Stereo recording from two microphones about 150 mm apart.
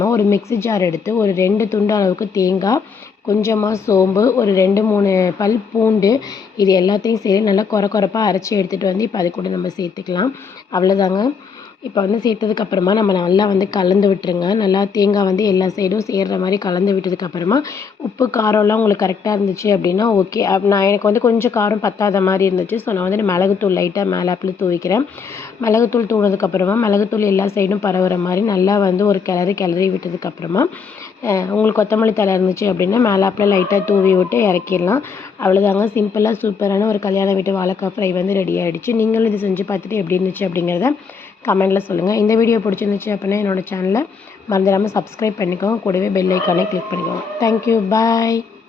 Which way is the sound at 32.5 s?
20° left (ahead or behind).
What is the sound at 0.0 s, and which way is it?
A woman's voice, 20° left (ahead or behind).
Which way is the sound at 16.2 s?
25° left (ahead or behind).